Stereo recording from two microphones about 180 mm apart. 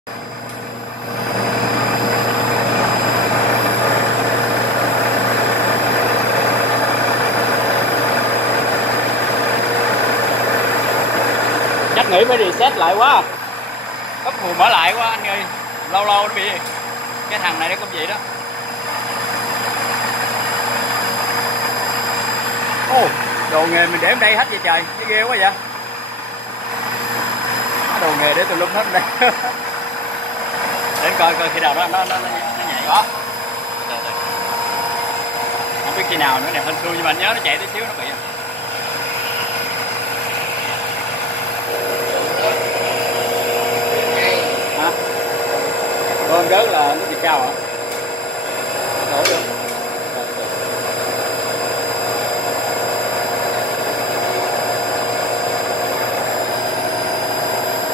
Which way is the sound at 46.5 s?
15° right (ahead or behind).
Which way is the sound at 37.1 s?
5° right (ahead or behind).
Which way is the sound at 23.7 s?
15° right (ahead or behind).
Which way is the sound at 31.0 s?
10° right (ahead or behind).